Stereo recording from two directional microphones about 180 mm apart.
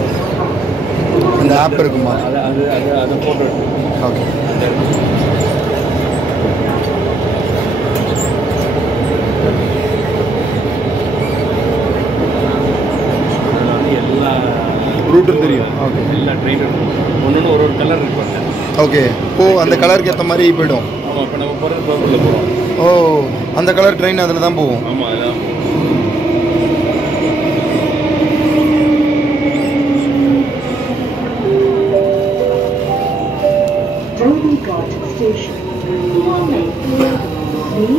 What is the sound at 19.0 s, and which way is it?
Speech, 20° left (ahead or behind).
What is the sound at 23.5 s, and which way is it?
A man's voice, 15° left (ahead or behind).